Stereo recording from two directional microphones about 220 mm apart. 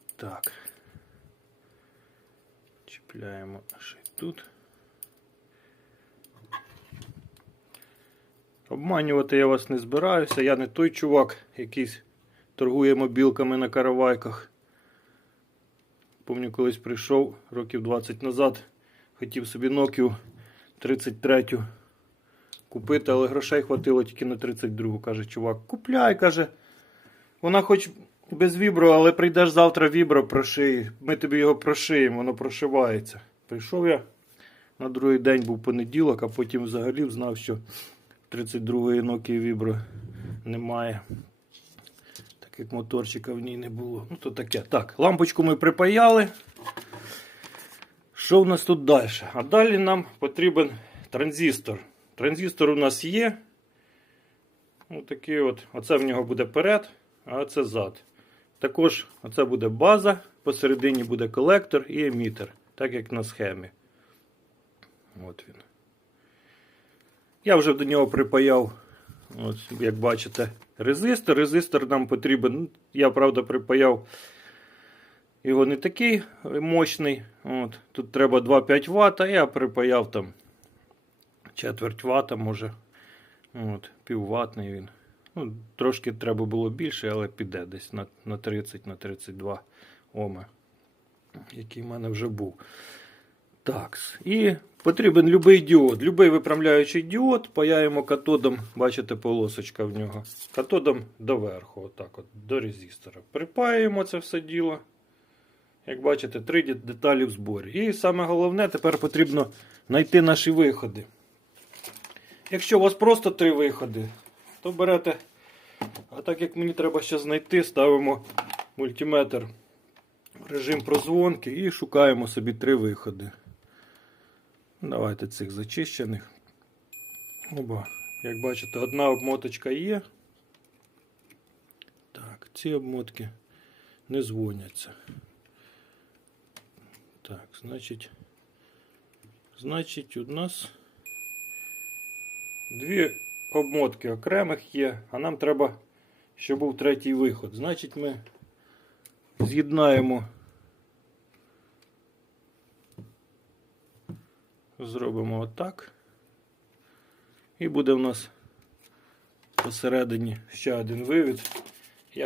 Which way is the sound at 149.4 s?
5° right (ahead or behind).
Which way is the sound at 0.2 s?
Centre (ahead or behind).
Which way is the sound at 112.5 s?
Centre (ahead or behind).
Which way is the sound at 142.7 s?
10° right (ahead or behind).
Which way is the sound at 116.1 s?
Centre (ahead or behind).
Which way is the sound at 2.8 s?
5° left (ahead or behind).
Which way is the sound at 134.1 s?
25° right (ahead or behind).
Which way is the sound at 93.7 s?
5° right (ahead or behind).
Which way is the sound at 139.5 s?
30° right (ahead or behind).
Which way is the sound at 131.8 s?
30° right (ahead or behind).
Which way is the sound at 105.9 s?
5° left (ahead or behind).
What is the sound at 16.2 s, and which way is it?
Speech, 5° right (ahead or behind).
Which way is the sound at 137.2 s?
30° right (ahead or behind).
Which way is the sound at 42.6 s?
15° right (ahead or behind).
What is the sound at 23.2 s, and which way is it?
Speech, centre (ahead or behind).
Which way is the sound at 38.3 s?
10° right (ahead or behind).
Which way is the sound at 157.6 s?
Centre (ahead or behind).